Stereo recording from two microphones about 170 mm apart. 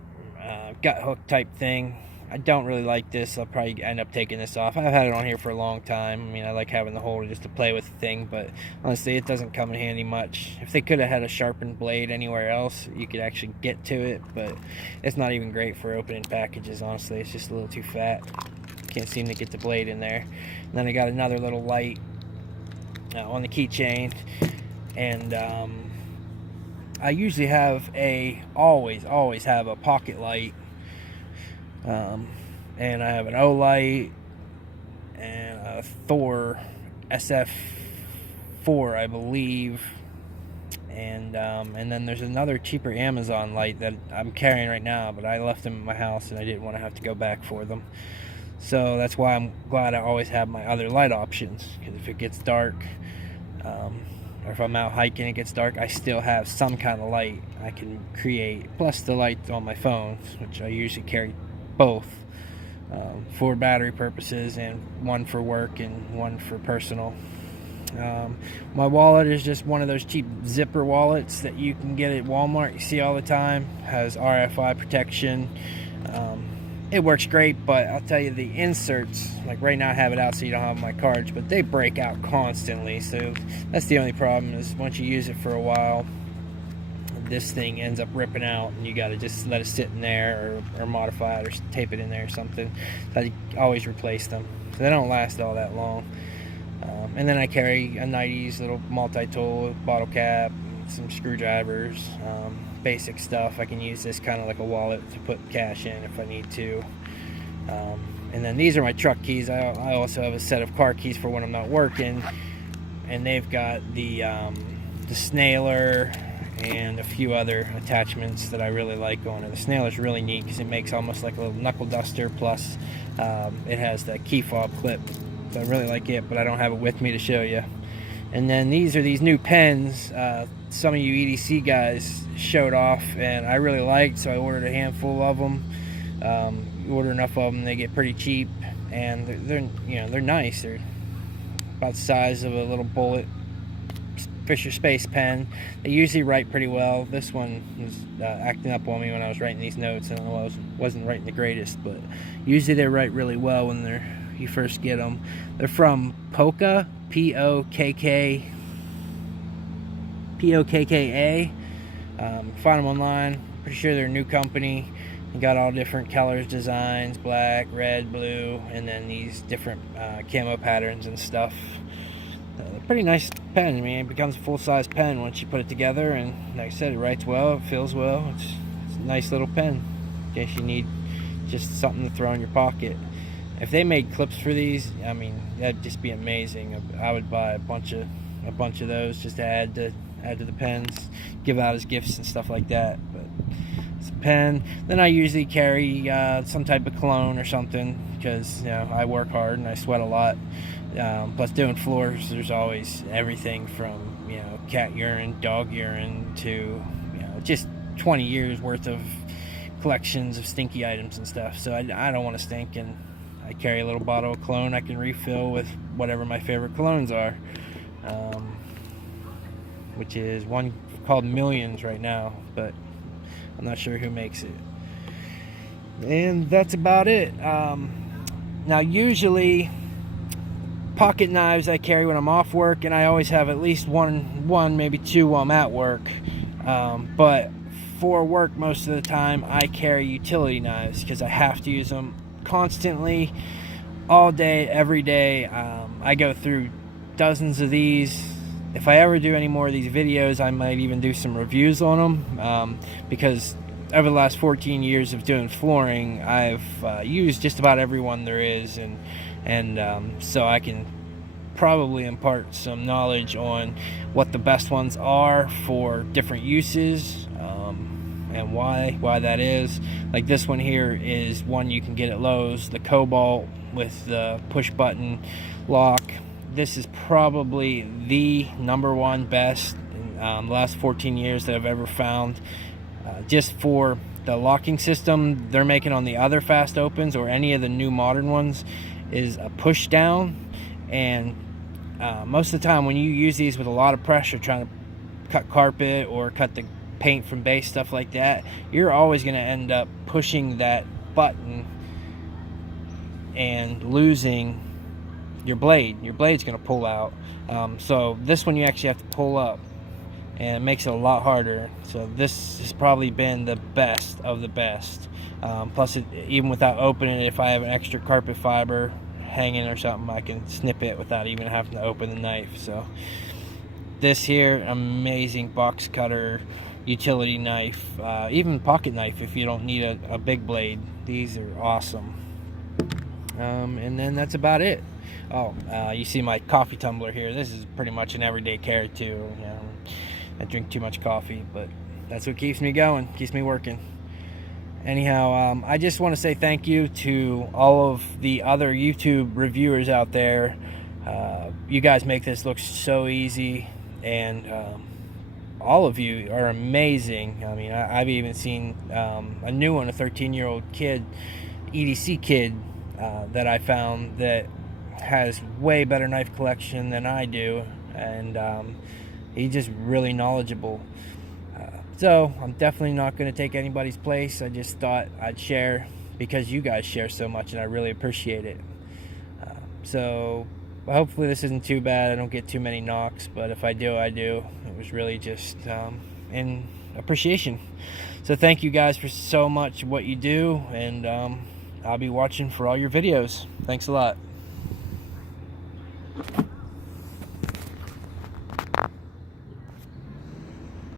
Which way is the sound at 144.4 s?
55° right (ahead or behind).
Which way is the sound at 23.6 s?
45° right (ahead or behind).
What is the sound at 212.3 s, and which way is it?
Speech, 50° right (ahead or behind).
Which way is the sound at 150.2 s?
40° right (ahead or behind).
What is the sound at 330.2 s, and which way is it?
Speech, 40° right (ahead or behind).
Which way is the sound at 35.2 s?
55° right (ahead or behind).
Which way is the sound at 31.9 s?
55° right (ahead or behind).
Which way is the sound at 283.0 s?
45° right (ahead or behind).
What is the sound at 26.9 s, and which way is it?
Speech, 55° right (ahead or behind).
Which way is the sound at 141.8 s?
50° right (ahead or behind).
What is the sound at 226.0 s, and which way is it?
Speech, 55° right (ahead or behind).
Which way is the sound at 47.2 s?
50° right (ahead or behind).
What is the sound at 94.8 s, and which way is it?
Speech, 50° right (ahead or behind).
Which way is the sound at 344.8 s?
50° right (ahead or behind).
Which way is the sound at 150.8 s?
55° right (ahead or behind).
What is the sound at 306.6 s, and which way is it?
Speech, 40° right (ahead or behind).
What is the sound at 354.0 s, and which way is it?
Speech, 45° right (ahead or behind).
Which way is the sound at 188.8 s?
50° right (ahead or behind).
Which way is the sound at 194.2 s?
50° right (ahead or behind).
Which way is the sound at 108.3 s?
55° right (ahead or behind).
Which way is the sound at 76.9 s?
50° right (ahead or behind).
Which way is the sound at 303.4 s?
40° right (ahead or behind).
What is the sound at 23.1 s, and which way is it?
Speech, 45° right (ahead or behind).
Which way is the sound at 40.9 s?
55° right (ahead or behind).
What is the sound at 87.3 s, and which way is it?
Speech, 55° right (ahead or behind).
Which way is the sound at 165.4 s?
50° right (ahead or behind).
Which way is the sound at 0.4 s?
50° right (ahead or behind).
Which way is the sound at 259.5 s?
45° right (ahead or behind).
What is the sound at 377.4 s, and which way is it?
Speech, 50° right (ahead or behind).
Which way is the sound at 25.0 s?
50° right (ahead or behind).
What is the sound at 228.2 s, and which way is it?
Speech, 35° right (ahead or behind).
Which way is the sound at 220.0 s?
50° right (ahead or behind).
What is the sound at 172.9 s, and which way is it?
Speech, 45° right (ahead or behind).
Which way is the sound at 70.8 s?
50° right (ahead or behind).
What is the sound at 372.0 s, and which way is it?
Speech, 50° right (ahead or behind).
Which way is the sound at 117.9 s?
50° right (ahead or behind).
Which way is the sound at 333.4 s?
50° right (ahead or behind).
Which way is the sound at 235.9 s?
35° right (ahead or behind).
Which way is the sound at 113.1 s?
50° right (ahead or behind).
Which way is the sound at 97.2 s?
55° right (ahead or behind).